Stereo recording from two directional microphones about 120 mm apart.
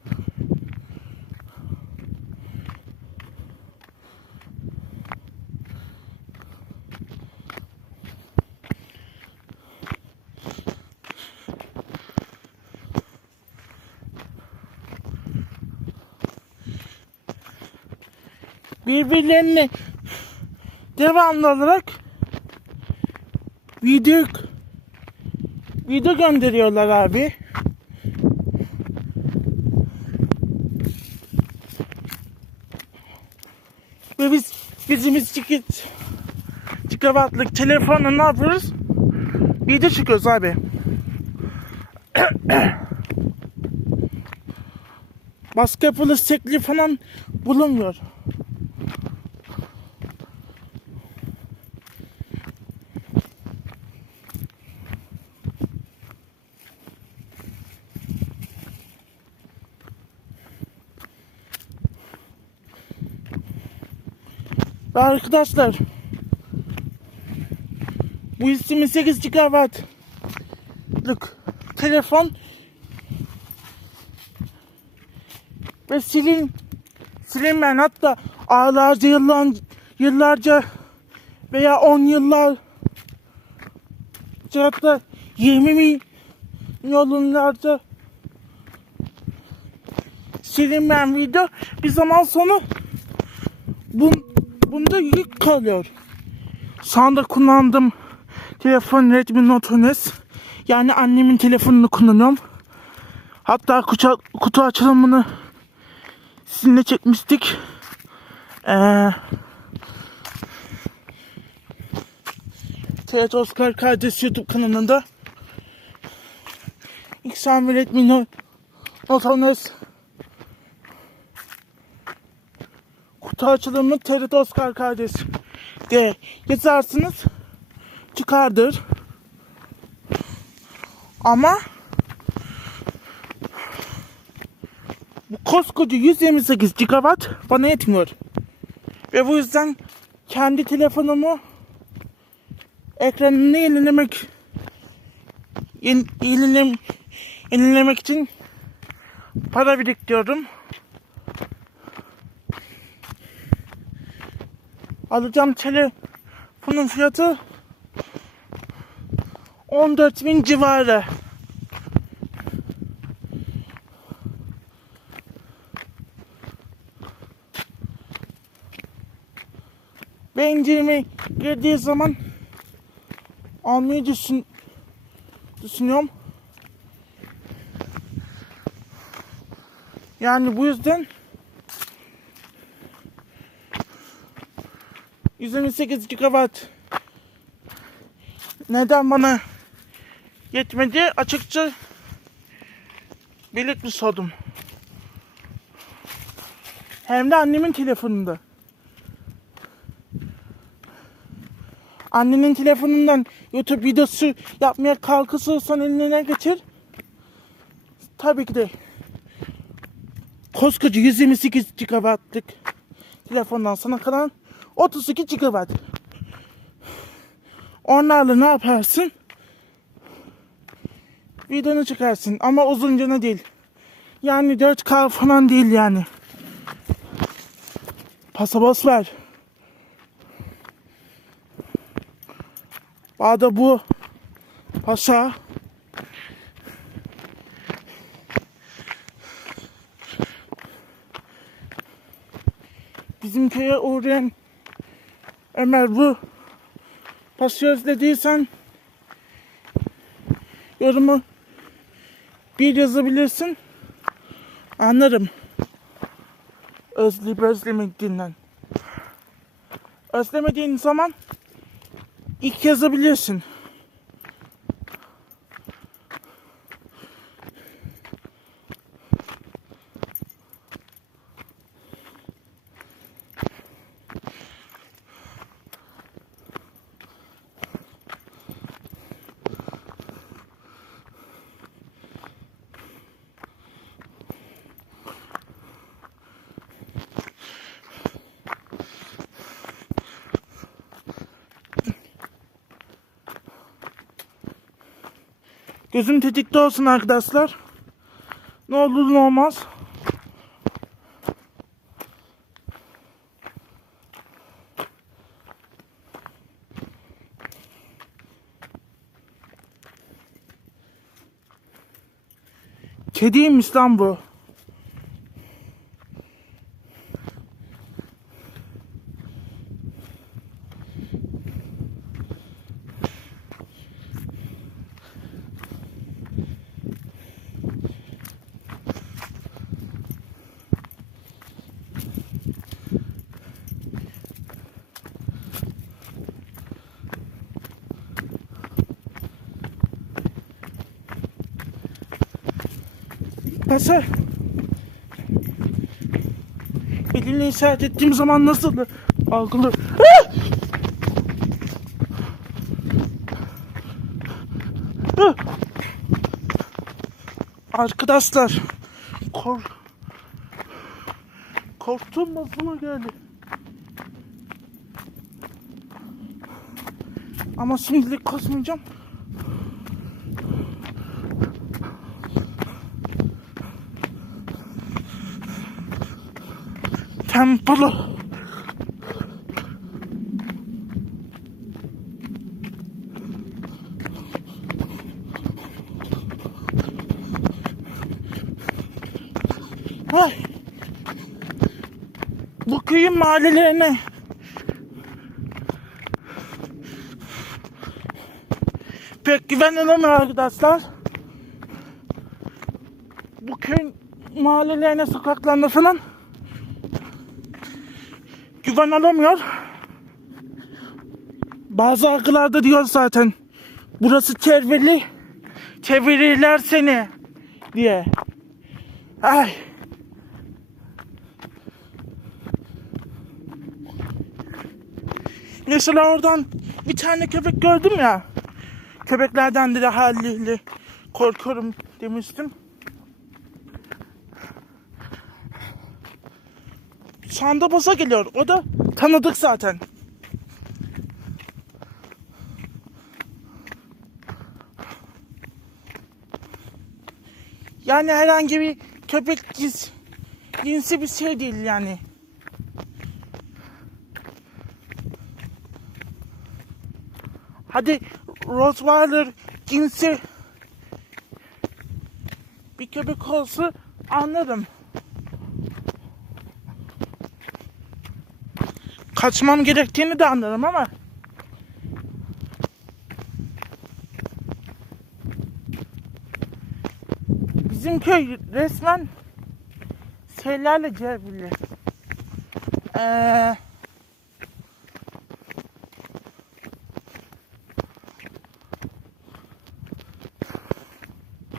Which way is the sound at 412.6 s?
25° left (ahead or behind).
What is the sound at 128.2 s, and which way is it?
Speech, 35° left (ahead or behind).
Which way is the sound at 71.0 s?
30° left (ahead or behind).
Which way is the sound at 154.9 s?
30° left (ahead or behind).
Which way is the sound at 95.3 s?
50° left (ahead or behind).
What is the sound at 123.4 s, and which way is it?
Speech, 45° left (ahead or behind).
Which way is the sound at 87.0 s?
50° left (ahead or behind).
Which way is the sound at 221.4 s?
35° left (ahead or behind).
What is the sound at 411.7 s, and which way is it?
Speech, 55° left (ahead or behind).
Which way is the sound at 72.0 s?
55° left (ahead or behind).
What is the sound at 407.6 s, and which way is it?
Walk, 25° left (ahead or behind).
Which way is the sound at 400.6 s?
30° left (ahead or behind).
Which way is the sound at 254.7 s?
80° left.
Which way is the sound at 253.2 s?
10° left (ahead or behind).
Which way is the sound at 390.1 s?
45° left (ahead or behind).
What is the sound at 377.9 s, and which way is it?
Speech, 45° left (ahead or behind).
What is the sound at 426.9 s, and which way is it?
Speech, 90° right.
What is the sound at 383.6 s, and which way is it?
Walk, 25° left (ahead or behind).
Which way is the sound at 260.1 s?
Centre (ahead or behind).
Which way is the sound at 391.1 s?
35° left (ahead or behind).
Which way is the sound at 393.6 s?
40° left (ahead or behind).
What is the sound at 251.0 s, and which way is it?
Speech, 50° left (ahead or behind).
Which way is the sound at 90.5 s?
50° left (ahead or behind).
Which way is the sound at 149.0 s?
15° left (ahead or behind).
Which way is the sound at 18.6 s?
40° left (ahead or behind).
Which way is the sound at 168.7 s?
90° left.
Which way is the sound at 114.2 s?
90° left.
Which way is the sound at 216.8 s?
50° left (ahead or behind).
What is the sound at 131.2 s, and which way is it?
Speech, 35° left (ahead or behind).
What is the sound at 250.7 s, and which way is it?
Speech, 75° left (ahead or behind).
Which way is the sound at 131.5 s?
20° left (ahead or behind).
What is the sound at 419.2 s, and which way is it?
A woman's voice, 15° left (ahead or behind).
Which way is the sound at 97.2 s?
20° left (ahead or behind).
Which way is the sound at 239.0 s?
30° left (ahead or behind).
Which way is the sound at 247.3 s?
60° left (ahead or behind).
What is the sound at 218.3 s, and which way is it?
Speech, 55° left (ahead or behind).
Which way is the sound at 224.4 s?
40° left (ahead or behind).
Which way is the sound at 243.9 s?
40° left (ahead or behind).